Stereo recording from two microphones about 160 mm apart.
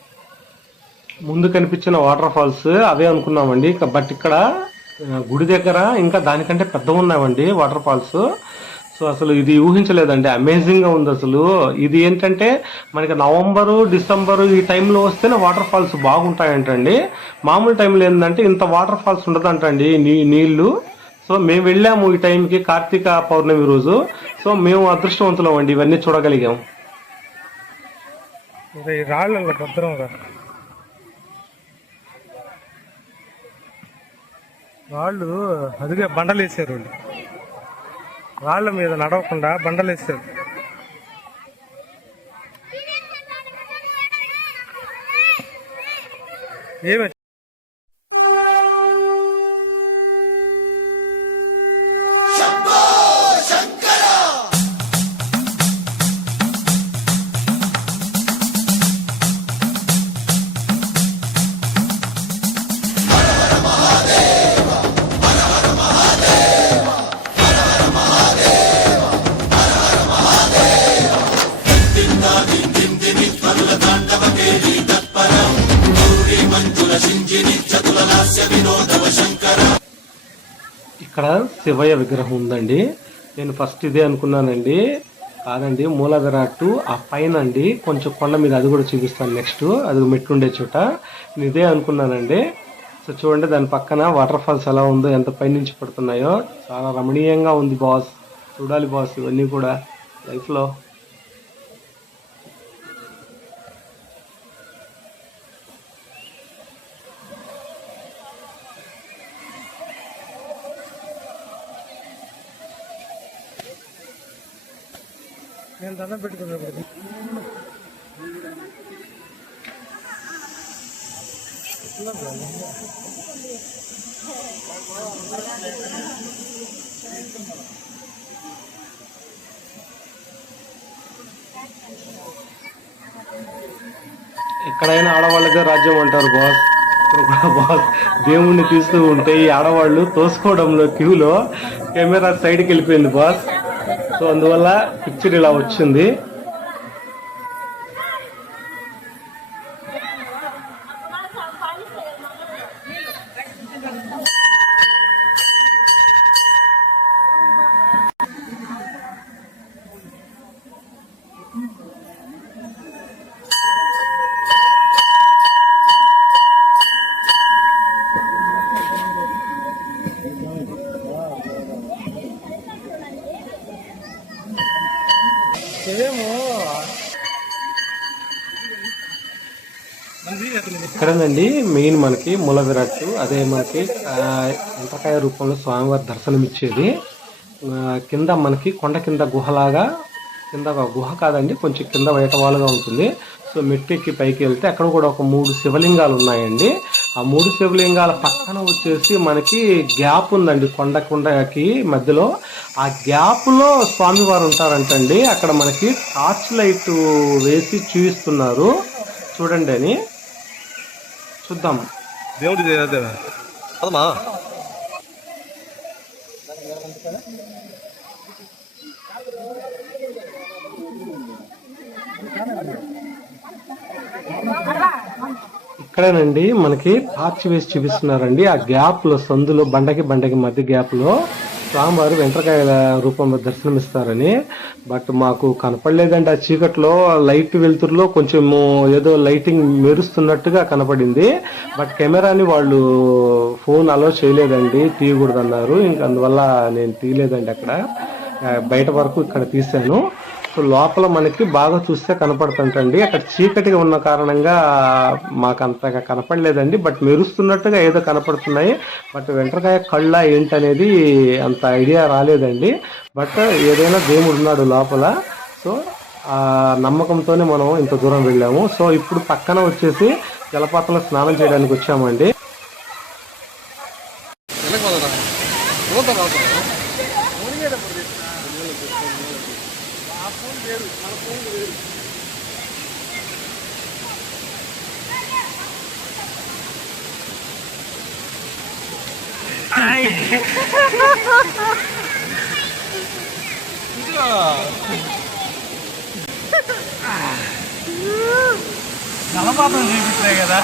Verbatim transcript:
ముందు కనిపించిన water falls అవే అనుకున్నామండి. బట్ ఇక్కడ గుడి దగ్గర ఇంకా దానికంటే పెద్దగా ఉన్నాయండి వాటర్ ఫాల్స్. సో అసలు ఇది ఊహించలేదండి, అమేజింగ్ గా ఉంది అసలు. ఇది ఏంటంటే మనకి నవంబరు డిసెంబరు ఈ టైంలో వస్తేనే వాటర్ ఫాల్స్ బాగుంటాయంటండి. మామూలు టైంలో ఏంటంటే ఇంత వాటర్ ఫాల్స్ ఉండదంటండి నీ నీళ్లు. సో మేము వెళ్ళాము ఈ టైంకి కార్తీక పౌర్ణమి రోజు. సో మేము అదృష్టవంతులం అండి, ఇవన్నీ చూడగలిగాం. రాళ్ళ భద్రంగా రాళ్ళు అదిగే బండలు వేసారు, రాళ్ళ మీద నడవకుండా బండలు వేసారు. ఏమే ఇక్కడ శివయ్య విగ్రహం ఉందండి. నేను ఫస్ట్ ఇదే అనుకున్నానండి, కాదండి మూల విరాట్టు ఆ పైన అండి కొంచెం కొండ మీద, అది కూడా చూపిస్తాను నెక్స్ట్, అది మెట్లుండే చోట. నేను ఇదే అనుకున్నానండి. సో చూడండి దాని పక్కన వాటర్ ఫాల్స్ ఎలా ఉందో, ఎంత పైనుంచి పడుతున్నాయో, చాలా రమణీయంగా ఉంది బాస్. చూడాలి బాస్ ఇవన్నీ కూడా లైఫ్లో. నేను దండం పెట్టుకున్నప్పుడు ఎక్కడైనా ఆడవాళ్ళకే రాజ్యం అంటారు బాస్. బాస్ దేవుణ్ణి తీస్తూ ఉంటే ఈ ఆడవాళ్ళు తోసుకోవడంలో క్యూలో కెమెరా సైడ్కి వెళ్ళిపోయింది బాస్. సో అందువల్ల పిక్చర్ ఇలా వచ్చింది. ఇక్కడనండి మెయిన్ మనకి మూల విరాట్టు, అదే మనకి ఎంటకాయ రూపంలో స్వామివారి దర్శనం ఇచ్చేది. కింద మనకి కొండ కింద గుహలాగా, కింద గుహ కాదండి కొంచెం కింద వేటవాలుగా ఉంటుంది. సో మెట్టెక్కి పైకి వెళ్తే అక్కడ కూడా ఒక మూడు శివలింగాలు ఉన్నాయండి. ఆ మూడు శివలింగాల పక్కన వచ్చేసి మనకి గ్యాప్ ఉందండి, కొండ కొండకి మధ్యలో. ఆ గ్యాప్లో స్వామివారు ఉంటారంటండి. అక్కడ మనకి టార్చ్ లైట్ వేసి చూపిస్తున్నారు, చూడండి అని. చూద్దాం. దేవుడి అదమ్మా ఇక్కడేనండి మనకి టార్చ్ వేసి చూపిస్తున్నారండి. ఆ గ్యాప్ లో సందులో బండకి బండకి మధ్య గ్యాప్ లో స్వామివారు వెంట్రకాయల రూపంలో దర్శనమిస్తారని. బట్ మాకు కనపడలేదండి. ఆ చీకట్లో లైట్ వెలుతురులో కొంచెం ఏదో లైటింగ్ మెరుస్తున్నట్టుగా కనపడింది. బట్ కెమెరాని వాళ్ళు ఫోన్ అలో చేయలేదండి, తీయకూడదు అన్నారు. ఇంక అందువల్ల నేను తీయలేదండి. అక్కడ బయట వరకు ఇక్కడ తీశాను. సో లోపల మనకి బాగా చూస్తే కనపడుతుంటండి. అక్కడ చీకటిగా ఉన్న కారణంగా మాకు అంతగా కనపడలేదండి. బట్ మెరుస్తున్నట్టుగా ఏదో కనపడుతున్నాయి. బట్ వెంట్రకాయ కళ్ళ ఏంటనేది అంత ఐడియా రాలేదండి. బట్ ఏదైనా దేవుడు ఉన్నాడు లోపల. సో ఆ నమ్మకంతోనే మనం ఇంత దూరం వెళ్ళాము. సో ఇప్పుడు పక్కన వచ్చేసి జలపాతంలో స్నానం చేయడానికి వచ్చామండి. జలపాతం చూపిస్తాయి కదా.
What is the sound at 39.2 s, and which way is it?
Speech, 5° right (ahead or behind).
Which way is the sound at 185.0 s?
10° right (ahead or behind).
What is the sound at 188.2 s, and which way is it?
Speech, 15° right (ahead or behind).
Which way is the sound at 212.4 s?
5° left (ahead or behind).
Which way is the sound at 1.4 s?
10° right (ahead or behind).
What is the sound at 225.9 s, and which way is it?
Speech, 20° right (ahead or behind).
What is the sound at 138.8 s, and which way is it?
Speech, 10° right (ahead or behind).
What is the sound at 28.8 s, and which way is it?
Speech, centre (ahead or behind).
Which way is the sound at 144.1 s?
25° right (ahead or behind).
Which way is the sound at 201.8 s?
20° right (ahead or behind).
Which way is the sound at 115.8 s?
Centre (ahead or behind).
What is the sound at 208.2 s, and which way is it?
Speech, 15° right (ahead or behind).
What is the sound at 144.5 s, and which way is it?
Speech, 10° right (ahead or behind).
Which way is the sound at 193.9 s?
10° right (ahead or behind).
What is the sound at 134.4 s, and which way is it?
Speech, 5° right (ahead or behind).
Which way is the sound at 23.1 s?
15° right (ahead or behind).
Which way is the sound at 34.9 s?
10° right (ahead or behind).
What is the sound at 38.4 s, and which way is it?
A man's voice, 15° right (ahead or behind).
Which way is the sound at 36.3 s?
15° right (ahead or behind).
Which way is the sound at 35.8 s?
30° right (ahead or behind).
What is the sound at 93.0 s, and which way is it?
Speech, 10° right (ahead or behind).